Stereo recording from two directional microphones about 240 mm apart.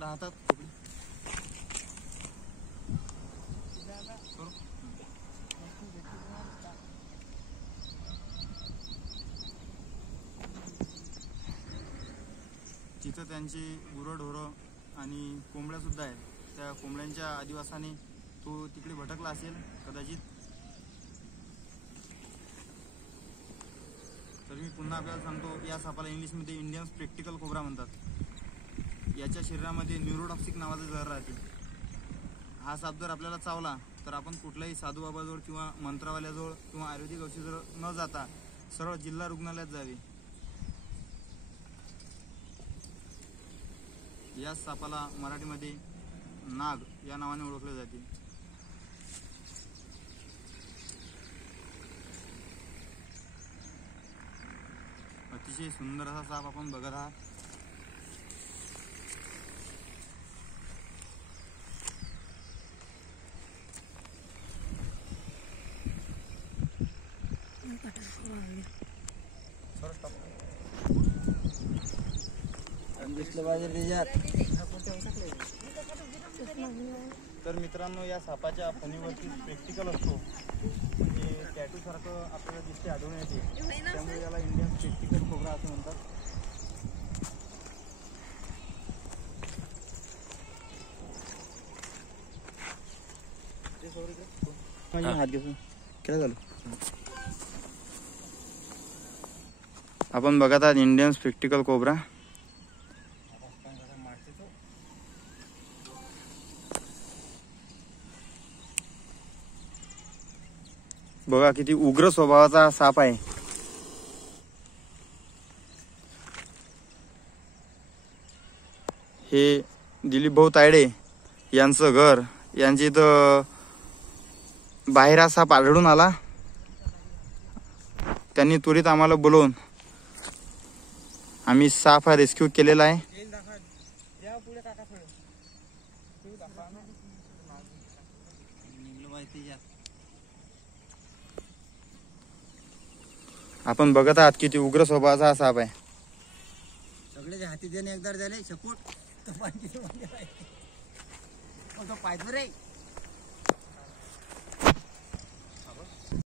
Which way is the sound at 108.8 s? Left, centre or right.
Right.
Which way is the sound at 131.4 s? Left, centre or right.
Centre.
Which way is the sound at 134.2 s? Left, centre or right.
Left.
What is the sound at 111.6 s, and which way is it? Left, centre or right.
Speech, centre.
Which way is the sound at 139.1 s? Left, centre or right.
Left.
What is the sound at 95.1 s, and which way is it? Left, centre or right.
Speech, left.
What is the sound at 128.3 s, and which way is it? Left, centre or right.
Speech, centre.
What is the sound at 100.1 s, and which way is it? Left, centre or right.
Speech, centre.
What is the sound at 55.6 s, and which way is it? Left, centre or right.
Speech, centre.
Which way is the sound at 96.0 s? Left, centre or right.
Left.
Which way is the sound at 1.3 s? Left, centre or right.
Left.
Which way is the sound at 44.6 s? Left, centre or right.
Centre.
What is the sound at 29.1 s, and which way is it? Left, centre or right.
Speech, centre.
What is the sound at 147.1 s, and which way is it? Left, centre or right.
Speech, left.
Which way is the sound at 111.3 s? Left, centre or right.
Centre.